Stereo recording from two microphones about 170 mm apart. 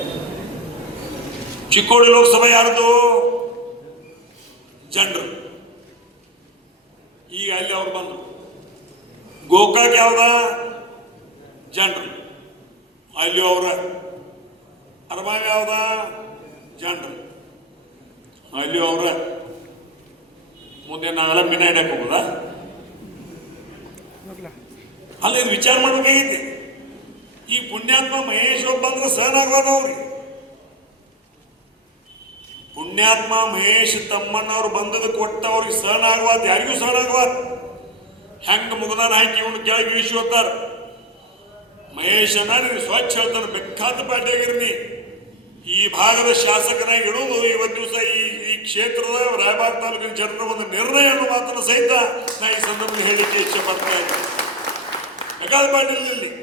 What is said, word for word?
ಚಿಕ್ಕೋಡಿ ಲೋಕಸಭೆ ಯಾರ್ದು? ಜನರು. ಈಗ ಅಲ್ಲಿ ಅವ್ರು ಬಂದರು. ಗೋಕಾಕ್ ಯಾವ್ದ? ಜನರು. ಅಲ್ಲಿ ಅವ್ರ. ಅರಮಾವಿ ಯಾವ್ದ? ಜನರು. ಅಲ್ಲಿ ಅವ್ರ. ಮುಂದೆ ನಾಲ್ಮಿನ ಇಡಕ್ಕೆ ಹೋಗುದಾ? ಅಲ್ಲಿ ಇದು ವಿಚಾರ ಮಾಡ್ಬೇಕಾಗೈತಿ. ಈ ಪುಣ್ಯಾತ್ಮ ಮಹೇಶ್ ಒಬ್ಬ ಅಂದ್ರೆ ಸಹನ ಆಗೋದವ್ರಿ. ಪುಣ್ಯಾತ್ಮ ಮಹೇಶ್ ತಮ್ಮಣ್ಣವ್ರು ಬಂದದ ಕೊಟ್ಟ ಅವ್ರಿಗೆ ಸಹನ ಆಗವಾದ, ಯಾರಿಗೂ ಸಹನ ಆಗವಾದ. ಹೆಂಗ ಮುಗದಾನ ಹಾಕಿ ಇವನು ಕೆಳಗೆ ಇಳಿಸಿ ಹೋಗ್ತಾರ. ಮಹೇಶನ ನೀನು ಸ್ವಚ್ಛ ಹೇಳ್ತಾನೆ, ಬೆಕ್ಕಾದ ಪಾಟಿಯಾಗಿರ್ನಿ. ಈ ಭಾಗದ ಶಾಸಕನಾಗಿ ಇಡುವುದು ಇವತ್ತು ದಿವಸ ಈ ಈ ಕ್ಷೇತ್ರದ ರಾಯಬಾಗ ತಾಲೂಕಿನ ಜನರ ಒಂದು ನಿರ್ಣಯ ಅನ್ನೋ ಮಾತನ್ನು ಸಹಿತ ನಾ ಈ ಸಂದರ್ಭದಲ್ಲಿ ಹೇಳಲಿಕ್ಕೆ ಇಚ್ಛೆ ಪಡ್ತಾ ಇದ್ದೀನಿ. ಬೆಕ್ಕಾದ ಪಾಟೀಲ್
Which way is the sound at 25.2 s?
30° right (ahead or behind).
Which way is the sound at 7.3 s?
30° right (ahead or behind).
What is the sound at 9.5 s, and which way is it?
A man's voice, 35° right (ahead or behind).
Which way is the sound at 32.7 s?
30° right (ahead or behind).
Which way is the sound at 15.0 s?
35° right (ahead or behind).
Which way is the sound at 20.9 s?
30° right (ahead or behind).